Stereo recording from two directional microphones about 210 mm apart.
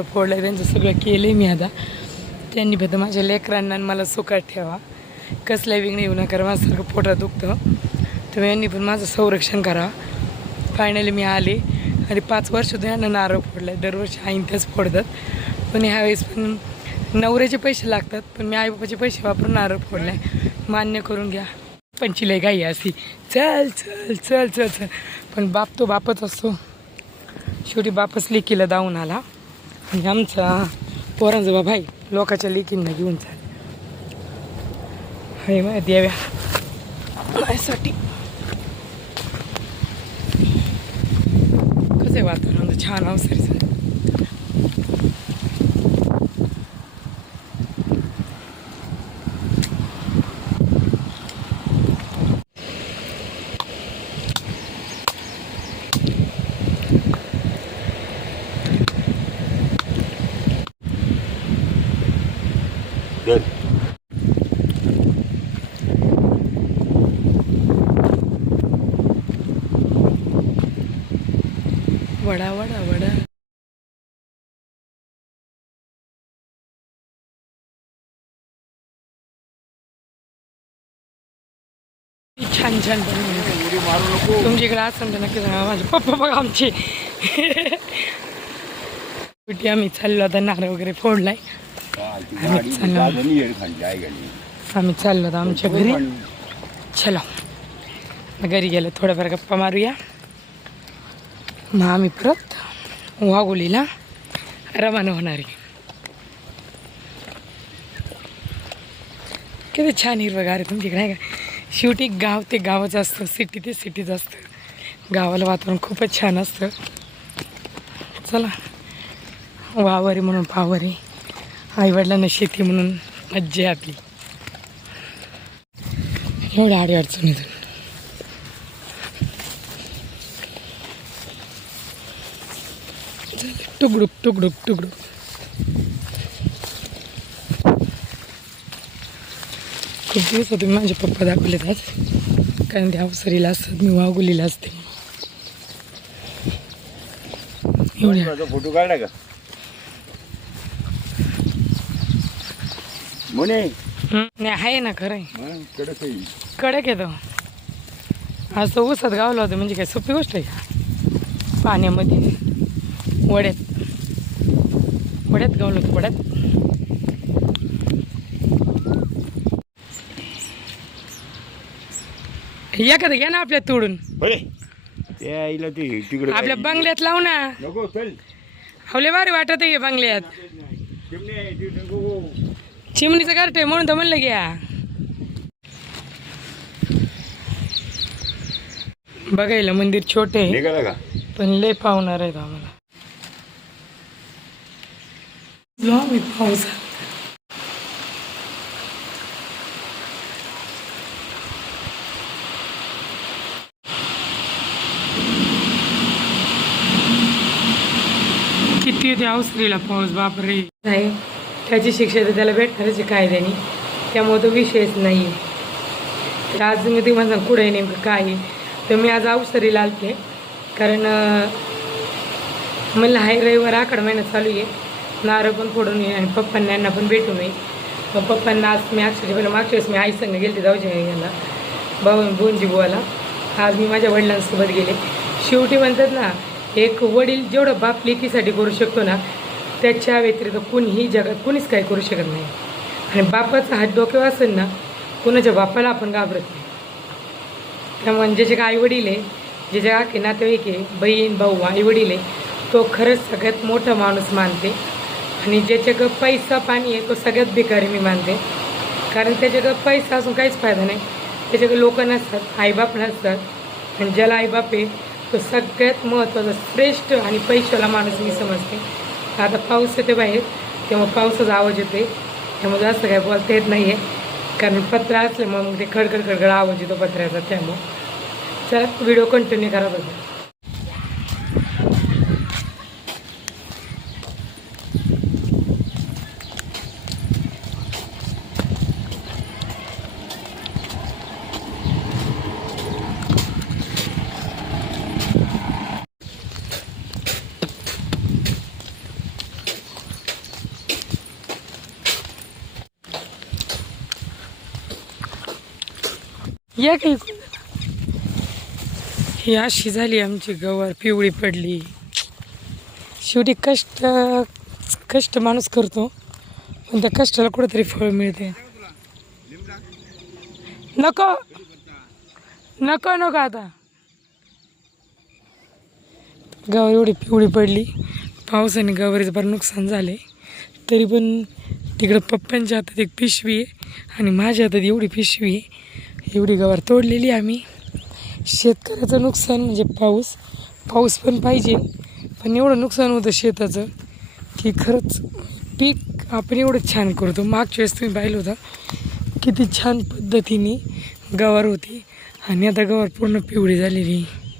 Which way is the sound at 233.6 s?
Centre (ahead or behind).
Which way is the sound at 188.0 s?
45° right (ahead or behind).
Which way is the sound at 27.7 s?
20° right (ahead or behind).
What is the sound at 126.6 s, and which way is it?
Speech, 35° right (ahead or behind).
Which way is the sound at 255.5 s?
Centre (ahead or behind).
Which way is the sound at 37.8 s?
5° left (ahead or behind).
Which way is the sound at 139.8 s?
20° right (ahead or behind).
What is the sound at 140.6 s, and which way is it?
Speech, 25° right (ahead or behind).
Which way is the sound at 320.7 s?
30° right (ahead or behind).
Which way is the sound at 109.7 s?
25° right (ahead or behind).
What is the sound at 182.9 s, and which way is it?
Speech, 40° right (ahead or behind).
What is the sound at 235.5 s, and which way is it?
Speech, centre (ahead or behind).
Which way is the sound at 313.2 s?
20° right (ahead or behind).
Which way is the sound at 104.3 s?
10° left (ahead or behind).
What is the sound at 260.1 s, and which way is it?
Speech, centre (ahead or behind).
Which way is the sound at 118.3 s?
5° right (ahead or behind).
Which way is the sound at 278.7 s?
Centre (ahead or behind).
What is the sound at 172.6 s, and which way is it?
Speech, 15° right (ahead or behind).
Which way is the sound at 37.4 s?
5° left (ahead or behind).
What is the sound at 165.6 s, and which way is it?
Speech, centre (ahead or behind).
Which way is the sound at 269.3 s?
Centre (ahead or behind).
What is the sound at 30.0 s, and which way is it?
Speech, 30° right (ahead or behind).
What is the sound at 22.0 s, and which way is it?
Speech, 5° right (ahead or behind).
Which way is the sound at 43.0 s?
Centre (ahead or behind).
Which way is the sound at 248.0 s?
Centre (ahead or behind).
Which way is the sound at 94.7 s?
15° right (ahead or behind).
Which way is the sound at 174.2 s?
30° right (ahead or behind).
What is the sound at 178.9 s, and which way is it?
Speech, 15° right (ahead or behind).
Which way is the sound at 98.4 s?
Centre (ahead or behind).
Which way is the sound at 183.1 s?
20° right (ahead or behind).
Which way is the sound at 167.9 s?
5° left (ahead or behind).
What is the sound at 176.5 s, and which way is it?
Speech, 15° right (ahead or behind).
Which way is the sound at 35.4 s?
Centre (ahead or behind).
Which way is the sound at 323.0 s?
20° right (ahead or behind).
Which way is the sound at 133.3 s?
45° right (ahead or behind).